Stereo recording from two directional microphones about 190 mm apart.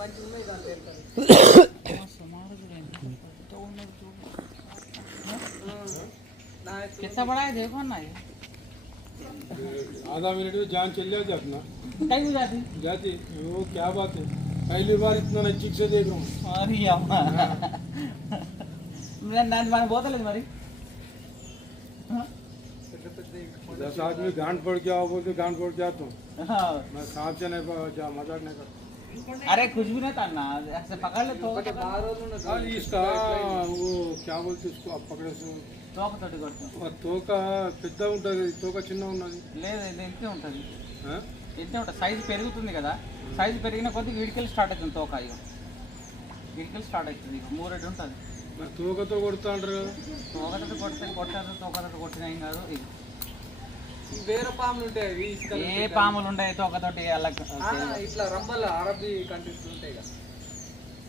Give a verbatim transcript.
कितना बड़ा है देखो ना, ये आधा मिनट में जान चल जाती अपना कहीं हो जाती जाती वो क्या बात है, पहली बार इतना नजदीक से देख रहा हूँ। अरे यार मेरा नाच मार बहुत है तुम्हारी। दस आदमी गांड पड़ के आओ बोल के गांड पड़ के आता हूँ। हाँ मैं सांप से नहीं जा मजाक नहीं करता। अरे कुछ भी नहीं करना, ऐसे पकड़ ले तो बाहर इसका वो क्या बोलते उसको आप पकड़े से తోక తోటి కొడతాం। తోక పెద్ద ఉంటది, తోక చిన్న ఉన్నది లేదు ఇంతే ఉంటది, ఇంతే ఉంటది, సైజు పెరుగుతుంది కదా, సైజు పెరిగిన కొద్ది వీడికెళ్ళి స్టార్ట్ అవుతుంది తోక, ఇక వీడికెళ్ళి స్టార్ట్ అవుతుంది, ఇక మూరెడ్డి ఉంటుంది। మరి తోకతో కొడతా అంటారు కదా, తోకతో కొడితే కొట్టారు, తోకతో కొట్టిన ఏం కాదు, ఇక వేరే పాములు ఉంటాయి, ఏ పాములు ఉంటాయి తోకతోటి అలా ఇట్లా రంబల్ అరబీ కంట్రీస్ ఉంటాయి కదా,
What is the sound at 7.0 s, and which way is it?
Speech, 30° left (ahead or behind).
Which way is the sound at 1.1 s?
35° right (ahead or behind).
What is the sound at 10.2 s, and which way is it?
Speech, 25° left (ahead or behind).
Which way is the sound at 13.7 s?
25° left (ahead or behind).